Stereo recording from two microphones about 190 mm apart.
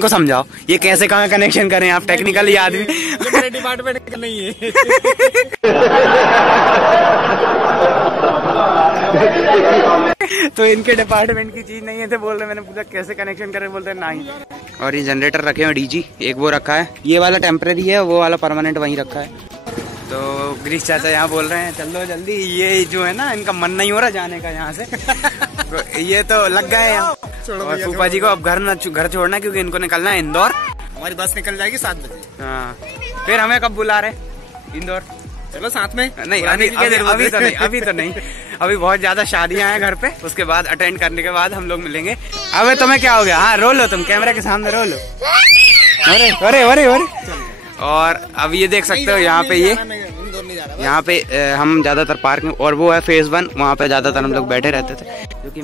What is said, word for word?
को समझाओ ये कैसे कहाँ कनेक्शन करें आप टेक्निकली आदमी डिपार्टमेंट का नहीं है। तो इनके डिपार्टमेंट की चीज नहीं है तो बोल रहे मैंने पूछा कैसे कनेक्शन करें बोलते नहीं। और ये जनरेटर रखे हैं डीजी एक वो रखा है ये वाला टेम्परेरी है वो वाला परमानेंट वहीं रखा है। तो गिरीश चाचा यहाँ बोल रहे हैं चल लो जल्दी ये जो है ना इनका मन नहीं हो रहा जाने का यहाँ से तो ये तो लग गए यहाँ। और फूफा जी को अब घर न घर छोड़ना क्योंकि इनको निकलना है इंदौर। हमारी बस निकल जाएगी सात बजे। हाँ फिर हमें कब बुला रहे इंदौर? चलो साथ में नहीं अभी, अभी, अभी तो नहीं अभी तो नहीं अभी बहुत ज्यादा शादियां हैं घर पे उसके बाद अटेंड करने के बाद हम लोग मिलेंगे। अब तुम्हें क्या हो गया? हाँ रो लो तुम कैमरा के सामने रो लो। अरे अरे अरे अरे और अब ये देख सकते हो यहाँ पे ये यहाँ पे हम ज्यादातर पार्क में और वो है फेज वन वहाँ पे ज्यादातर हम लोग बैठे रहते थे जो कि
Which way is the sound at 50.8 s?
5° left (ahead or behind).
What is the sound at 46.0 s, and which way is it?
Speech, 5° right (ahead or behind).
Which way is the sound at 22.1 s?
15° left (ahead or behind).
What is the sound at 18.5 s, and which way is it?
Speech, 15° right (ahead or behind).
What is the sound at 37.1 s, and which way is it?
Speech, 20° left (ahead or behind).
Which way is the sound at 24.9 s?
20° right (ahead or behind).